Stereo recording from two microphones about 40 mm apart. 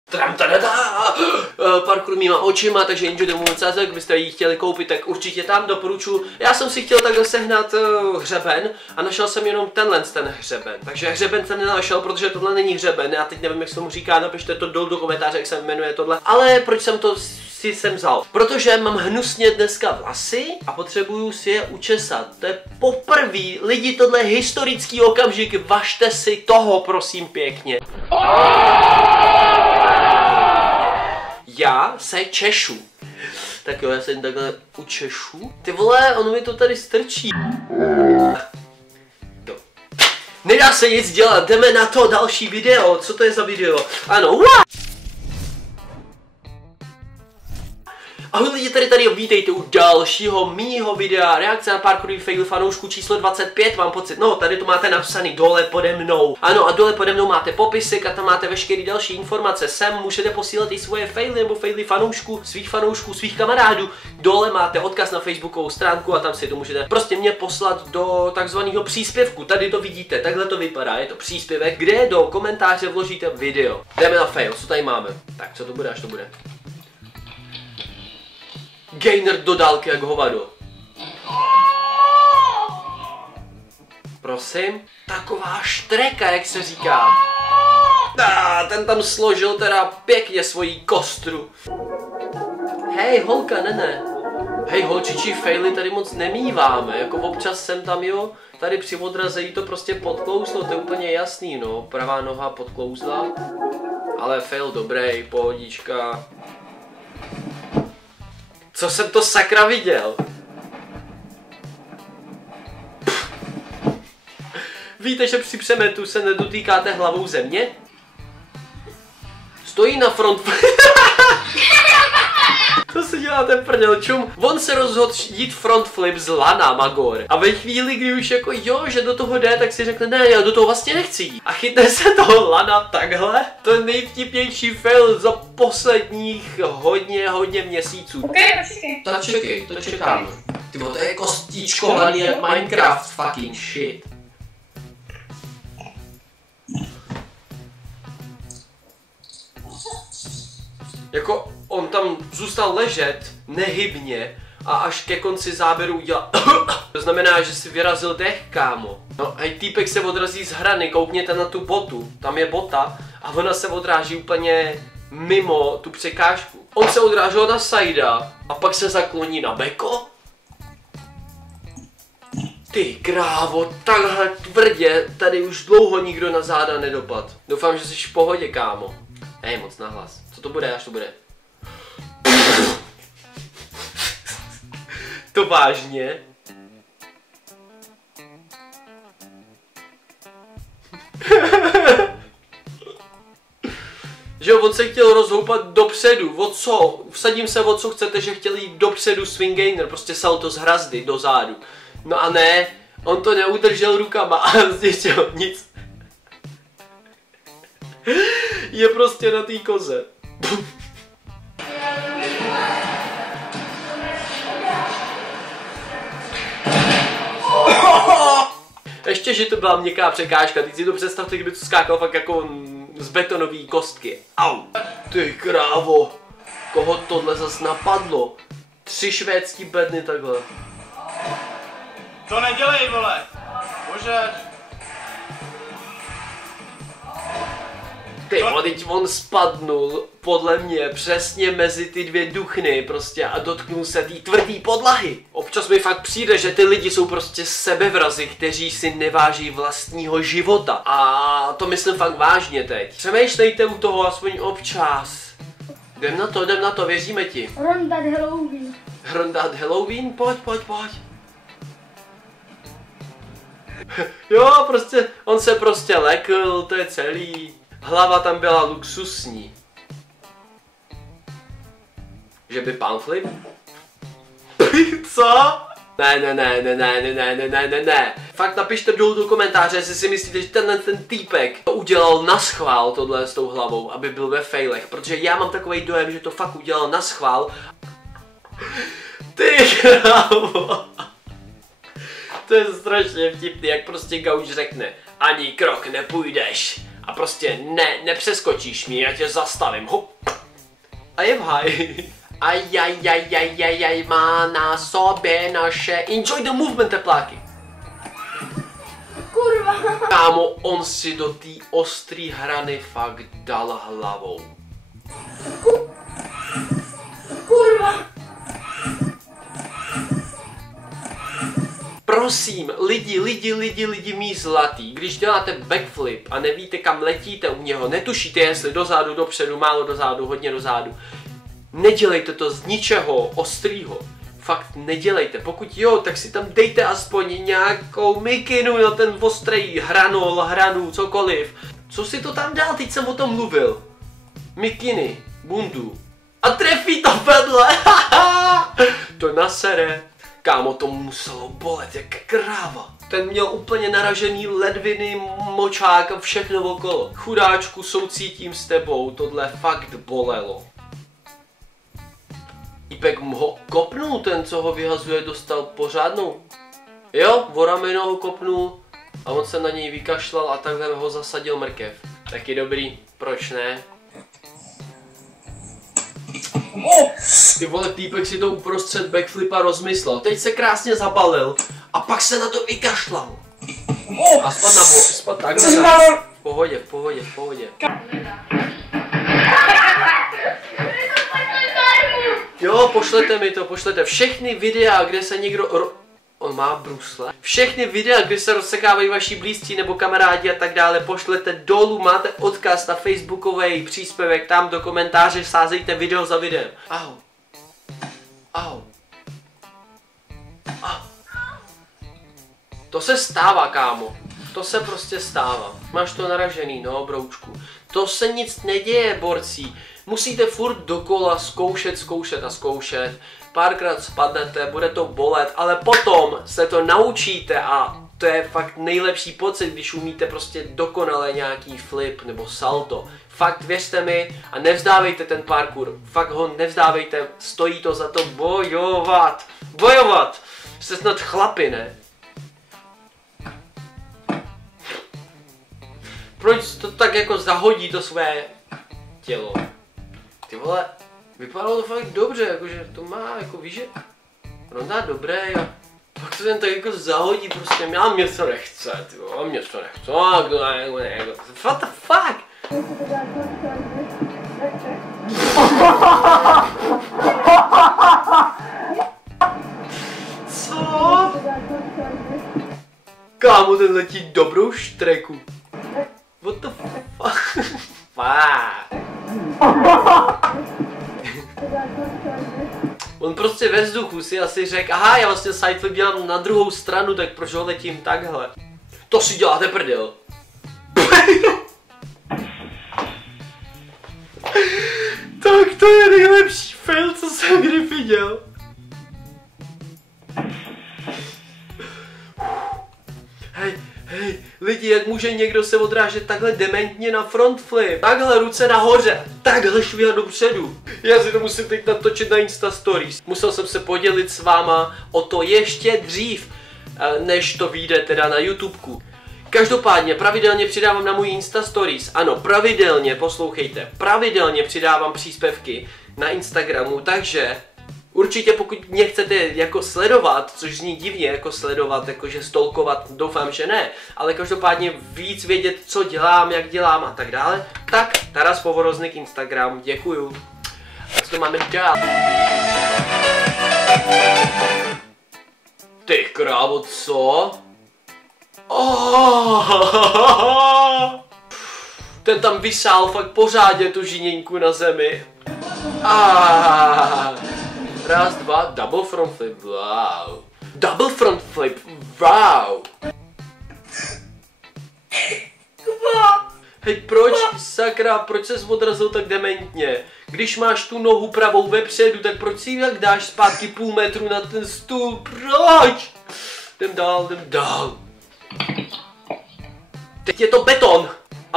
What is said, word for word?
Tram, tadadá, parkour mýma očima, takže injury domů tečka cé zet, kdybyste ji chtěli koupit, tak určitě tam doporučuji. Já jsem si chtěl takhle sehnat uh, hřeben a našel jsem jenom tenhle ten hřeben. Takže hřeben jsem nenašel, protože tohle není hřeben. Já teď nevím, jak se tomu říká, napište to dolů do komentáře, jak se jmenuje tohle. Ale proč jsem to si sem vzal? Protože mám hnusně dneska vlasy a potřebuju si je učesat. To je poprvé, lidi, tohle je historický okamžik, važte si toho, prosím pěkně. Já se češu. Tak jo, já se jen takhle učešu. Ty vole, ono mi to tady strčí. Jo. Nedá se nic dělat, jdeme na to další video. Co to je za video? Ano, uá! Ahoj lidi, tady tady vítejte u dalšího mýho videa, reakce na parkourový fail fanoušku číslo dvacet pět, mám pocit, no tady to máte napsaný dole pode mnou. Ano a dole pode mnou máte popisek a tam máte veškeré další informace, sem můžete posílat i svoje faily nebo faily fanoušků, svých fanoušků, svých kamarádů. Dole máte odkaz na facebookovou stránku a tam si to můžete prostě mě poslat do takzvaného příspěvku, tady to vidíte, takhle to vypadá, je to příspěvek, kde do komentáře vložíte video. Jdeme na fail, co tady máme? Tak co to bude, až to bude? Gainer do dálky jak hovado. Prosím? Taková štreka, jak se říká. Ah, ten tam složil teda pěkně svoji kostru. Hej holka, ne ne. Hej holčičí faily tady moc nemíváme, jako občas jsem tam jo, tady při odraze jí to prostě podklouzlo, to je úplně jasný no, pravá noha podklouzla. Ale fail dobrý, pohodička. Co jsem to sakra viděl? Víte, že při přemetu se nedotýkáte hlavou země? Stojí na front... To si děláte prdel, čum. On se rozhodl jít front flip z lana Magor. A ve chvíli, kdy už jako jo, že do toho jde, tak si řekne, ne, já do toho vlastně nechci jít. A chytne se toho lana takhle. To je nejvtipnější fail za posledních hodně, hodně měsíců. Ok, počkej. Tak čekej, to čekám. Ty to je kostičkovaný jak Minecraft, fucking shit. Jako on tam zůstal ležet nehybně a až ke konci záběru udělal to znamená, že si vyrazil dech, kámo. No a týpek se odrazí z hrany, koukněte na tu botu, tam je bota a ona se odráží úplně mimo tu překážku. On se odrážel na sajda a pak se zakloní na beko? Ty krávo, takhle tvrdě tady už dlouho nikdo na záda nedopad. Doufám, že jsi v pohodě, kámo. Hej, moc nahlas. Co to bude, až to bude? To vážně? Že on se chtěl rozhoupat dopředu, o co? Vsadím se, o co chcete, že chtěl jít dopředu swing gainer, prostě salto z hrazdy do zádu. No a ne, on to neudržel rukama a zděčil nic. Je prostě na té koze. Ještě, že to byla měkká překážka, teď si to představte, kdyby to skákal fakt jako z betonové kostky. Au! Ty krávo! Koho tohle zas napadlo? Tři švédský bedny takhle. To nedělej, vole! Můžeš! Ty vole, teď on spadnul podle mě přesně mezi ty dvě duchny prostě a dotknul se té tvrdý podlahy. Občas mi fakt přijde, že ty lidi jsou prostě sebevrazi, kteří si neváží vlastního života. A to myslím fakt vážně teď. Přemýšlejte u toho aspoň občas. Jdem na to, jdem na to, věříme ti. Rondat Halloween. Rondat Halloween? Pojď, pojď, pojď. Jo, prostě, on se prostě lekl, to je celý. Hlava tam byla luxusní. Že by pan flip? Co? Ne, ne, ne, ne, ne, ne, ne, ne, ne, ne. Fakt napište dolů do komentáře, jestli si myslíte, že tenhle ten týpek to udělal naschvál tohle s tou hlavou, aby byl ve failech. Protože já mám takový dojem, že to fakt udělal naschvál. Ty krávo. To je strašně vtipný, jak prostě gauč řekne, ani krok nepůjdeš a prostě ne, nepřeskočíš mi, já tě zastavím, hop. A je v háji. Ajajajajajaj, má na sobě naše... Enjoy the movement, tepláky. Kurva. Kámo, on si do té ostrý hrany fakt dal hlavou. Kurva. Prosím, lidi, lidi, lidi, lidi mý zlatý, když děláte backflip a nevíte kam letíte u něho, netušíte jestli dozadu, dopředu, málo dozadu, hodně dozadu, nedělejte to z ničeho ostrýho. Fakt nedělejte, pokud jo, tak si tam dejte aspoň nějakou mikinu na ten ostrý hranol, hranu, cokoliv. Co si to tam dál, teď jsem o tom mluvil. Mikiny, bundu. A trefí to vedle, to nasere. Kámo, to muselo bolet jak kráva. Ten měl úplně naražený ledviny, močák a všechno okolo. Chudáčku, soucítím s tebou, tohle fakt bolelo. Týpek ho kopnul, ten co ho vyhazuje, dostal pořádnou. Jo, o rameno ho kopnul a on se na něj vykašlal a takhle ho zasadil mrkev. Taky dobrý, proč ne? Oh, ty vole, týpek si to uprostřed backflipa rozmyslel. Teď se krásně zabalil a pak se na to vykašlal. Oh, a spad na bo, spad takhle. V pohodě, v pohodě, v pohodě. Jo, pošlete mi to, pošlete. Všechny videa, kde se někdo... Ro... On má brusle. Všechny videa, kde se rozsekávají vaši blízcí nebo kamarádi a tak dále, pošlete dolů, máte odkaz na facebookový příspěvek, tam do komentáře sázejte video za videem. Au. Au. Au. To se stává, kámo. To se prostě stává. Máš to naražený, no, broučku. To se nic neděje, borci. Musíte furt dokola zkoušet, zkoušet a zkoušet. Párkrát spadnete, bude to bolet, ale potom se to naučíte a to je fakt nejlepší pocit, když umíte prostě dokonale nějaký flip nebo salto. Fakt věřte mi a nevzdávejte ten parkour, fakt ho nevzdávejte, stojí to za to bojovat, bojovat. Jste snad chlapi, ne? Proč to tak jako zahodí to své tělo? Ty vole, vypadalo to fakt dobře, jakože to má, jako víš, že ronda dobré a pak to ten tak jako zahodí, prostě mě, a mě se nechce, ty vole, a mě se nechce, a kdo ne, jako ne, jako, what the fuck? Co? Kámo, ten letí dobrou štreku. What the fuck? Fuck. On prostě ve vzduchu si asi řekl, aha, já vlastně sideflip dělám na druhou stranu, tak proč ho letím takhle? To si děláte prdel. Tak to je nejlepší fail, co jsem kdy viděl. Hej, hej, lidi, jak může někdo se odrážet takhle dementně na front flip? Takhle ruce nahoře, takhle švíhat dopředu. Já si to musím teď natočit na Insta Stories. Musel jsem se podělit s váma o to ještě dřív, než to vyjde teda na YouTubeku. Každopádně pravidelně přidávám na můj Insta Stories. Ano, pravidelně, poslouchejte, pravidelně přidávám příspěvky na Instagramu, takže určitě pokud mě chcete jako sledovat, což zní divně jako sledovat, jakože stalkovat, doufám, že ne, ale každopádně víc vědět, co dělám, jak dělám a tak dále, tak Taras Povoroznik Instagram, děkuju. A co to máme dál? Ty krávo, co? Oh, ten tam vysál fakt pořádně tu žiněnku na zemi. Ah, raz, dva, double front flip, wow. Double front flip, wow. Hej, proč, sakra, proč ses odrazil tak dementně? Když máš tu nohu pravou vepředu, tak proč si jak dáš zpátky půl metru na ten stůl? Proč? Jdem dál, jdem dál. Teď je to beton.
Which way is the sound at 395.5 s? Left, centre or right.
Centre.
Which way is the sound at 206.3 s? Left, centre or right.
Centre.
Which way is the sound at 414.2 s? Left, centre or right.
Centre.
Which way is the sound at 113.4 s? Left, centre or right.
Centre.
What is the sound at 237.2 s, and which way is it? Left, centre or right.
Basketball bounce, centre.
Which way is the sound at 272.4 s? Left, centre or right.
Centre.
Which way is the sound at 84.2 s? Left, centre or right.
Centre.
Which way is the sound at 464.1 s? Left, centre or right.
Centre.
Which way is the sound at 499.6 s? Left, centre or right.
Centre.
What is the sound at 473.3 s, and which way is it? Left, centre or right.
Speech, centre.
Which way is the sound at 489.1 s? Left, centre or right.
Centre.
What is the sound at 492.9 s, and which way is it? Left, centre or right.
Music, centre.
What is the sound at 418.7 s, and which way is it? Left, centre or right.
Speech, centre.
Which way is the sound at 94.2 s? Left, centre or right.
Centre.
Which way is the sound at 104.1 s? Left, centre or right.
Centre.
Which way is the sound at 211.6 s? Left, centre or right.
Centre.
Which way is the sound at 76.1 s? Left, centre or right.
Centre.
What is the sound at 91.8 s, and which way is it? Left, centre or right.
Music, left.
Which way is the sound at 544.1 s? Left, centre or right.
Centre.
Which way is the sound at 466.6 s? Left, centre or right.
Centre.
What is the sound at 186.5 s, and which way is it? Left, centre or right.
Music, centre.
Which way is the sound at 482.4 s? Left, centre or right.
Centre.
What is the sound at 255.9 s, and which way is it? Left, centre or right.
Speech, centre.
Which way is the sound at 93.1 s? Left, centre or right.
Centre.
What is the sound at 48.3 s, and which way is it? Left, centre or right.
Speech, centre.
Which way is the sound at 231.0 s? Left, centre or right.
Centre.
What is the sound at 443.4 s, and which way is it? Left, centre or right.
Music, centre.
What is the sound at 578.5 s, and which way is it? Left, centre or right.
Music, centre.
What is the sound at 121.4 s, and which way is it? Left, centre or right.
Speech, centre.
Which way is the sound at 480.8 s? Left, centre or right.
Centre.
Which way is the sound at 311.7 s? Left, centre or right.
Centre.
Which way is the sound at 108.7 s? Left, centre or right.
Centre.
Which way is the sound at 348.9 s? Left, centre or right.
Centre.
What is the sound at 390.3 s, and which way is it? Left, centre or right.
Chuckle, centre.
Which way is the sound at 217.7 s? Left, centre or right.
Centre.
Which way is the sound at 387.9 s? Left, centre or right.
Centre.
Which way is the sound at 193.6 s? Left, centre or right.
Centre.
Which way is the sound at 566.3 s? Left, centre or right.
Centre.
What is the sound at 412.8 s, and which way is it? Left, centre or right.
Speech, centre.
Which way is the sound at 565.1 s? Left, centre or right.
Centre.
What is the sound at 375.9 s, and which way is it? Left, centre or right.
Speech, centre.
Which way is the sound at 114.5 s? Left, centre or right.
Centre.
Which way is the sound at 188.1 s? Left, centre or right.
Centre.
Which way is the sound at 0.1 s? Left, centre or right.
Centre.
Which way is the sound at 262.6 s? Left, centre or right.
Centre.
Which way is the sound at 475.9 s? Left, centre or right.
Centre.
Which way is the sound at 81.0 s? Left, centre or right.
Centre.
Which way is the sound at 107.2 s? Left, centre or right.
Centre.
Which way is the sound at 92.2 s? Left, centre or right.
Centre.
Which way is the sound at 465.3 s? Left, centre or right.
Centre.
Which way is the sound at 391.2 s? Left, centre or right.
Centre.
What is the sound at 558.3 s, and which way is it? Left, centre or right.
Speech, centre.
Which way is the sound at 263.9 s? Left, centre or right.
Centre.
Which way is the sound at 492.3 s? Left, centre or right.
Centre.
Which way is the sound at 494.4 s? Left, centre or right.
Centre.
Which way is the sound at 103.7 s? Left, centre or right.
Centre.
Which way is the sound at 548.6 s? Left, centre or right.
Centre.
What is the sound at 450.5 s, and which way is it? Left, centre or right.
Speech, centre.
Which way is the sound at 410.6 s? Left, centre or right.
Centre.